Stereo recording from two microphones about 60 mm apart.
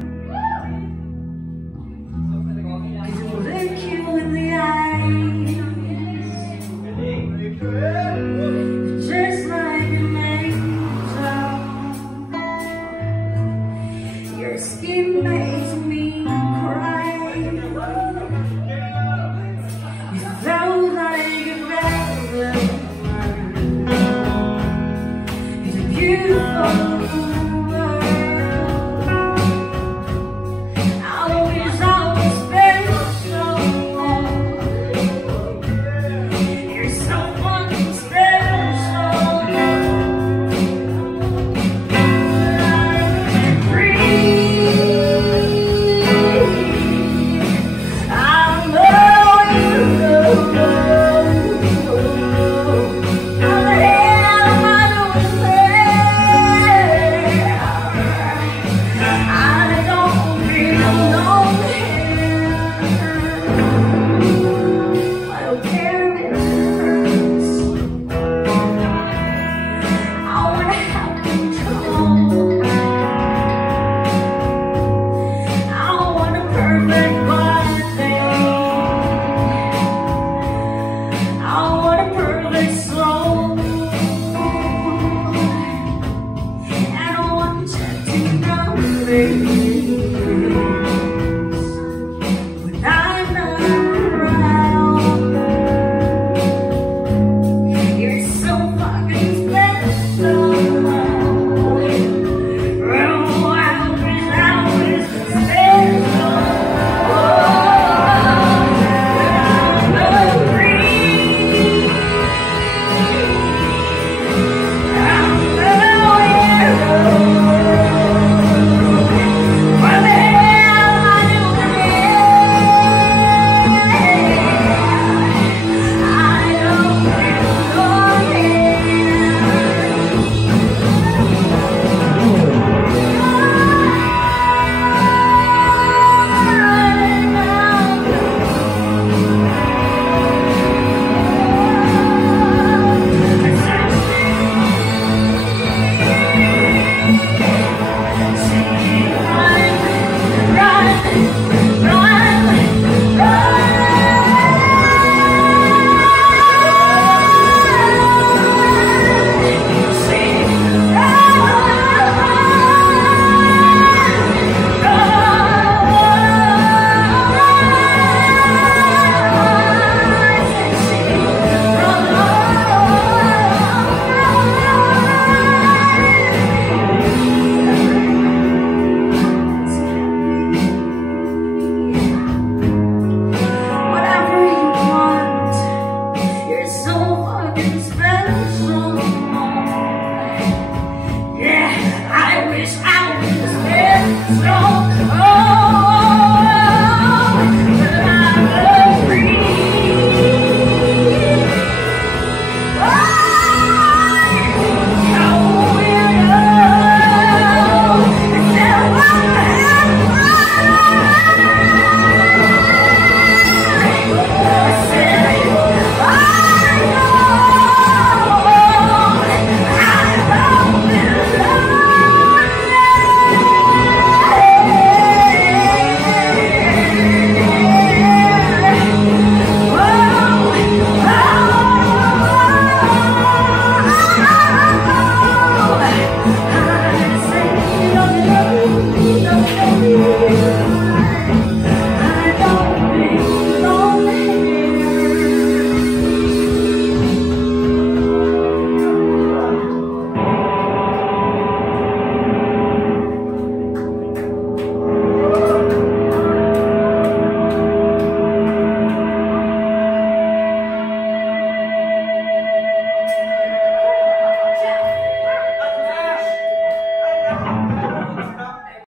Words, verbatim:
Skin makes me cry. You felt like a velvet. It's a beautiful world. I wish I was special. You're someone special.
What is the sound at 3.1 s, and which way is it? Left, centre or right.
Music, centre.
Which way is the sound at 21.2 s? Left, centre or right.
Centre.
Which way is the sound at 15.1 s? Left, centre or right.
Right.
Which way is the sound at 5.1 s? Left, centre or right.
Right.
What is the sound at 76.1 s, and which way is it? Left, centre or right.
Music, centre.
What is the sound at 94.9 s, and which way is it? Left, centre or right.
Music, centre.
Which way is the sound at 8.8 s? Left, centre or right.
Right.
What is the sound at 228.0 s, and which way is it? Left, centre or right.
Music, right.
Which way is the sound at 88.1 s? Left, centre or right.
Centre.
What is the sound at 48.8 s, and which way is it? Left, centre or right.
Music, centre.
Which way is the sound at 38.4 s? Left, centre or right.
Centre.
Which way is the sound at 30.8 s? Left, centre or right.
Centre.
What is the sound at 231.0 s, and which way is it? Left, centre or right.
Music, centre.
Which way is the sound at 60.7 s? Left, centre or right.
Centre.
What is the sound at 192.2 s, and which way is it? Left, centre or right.
Music, centre.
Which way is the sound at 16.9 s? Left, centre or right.
Centre.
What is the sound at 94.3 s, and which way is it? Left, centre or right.
Music, right.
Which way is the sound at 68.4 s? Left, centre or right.
Centre.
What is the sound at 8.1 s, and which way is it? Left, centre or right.
Music, centre.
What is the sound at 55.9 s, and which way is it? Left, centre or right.
Music, centre.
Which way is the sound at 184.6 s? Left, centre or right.
Centre.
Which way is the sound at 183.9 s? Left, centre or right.
Right.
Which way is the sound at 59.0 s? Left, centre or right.
Centre.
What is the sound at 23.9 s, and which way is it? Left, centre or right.
Music, centre.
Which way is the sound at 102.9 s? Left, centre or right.
Centre.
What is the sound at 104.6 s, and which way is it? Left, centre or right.
Music, centre.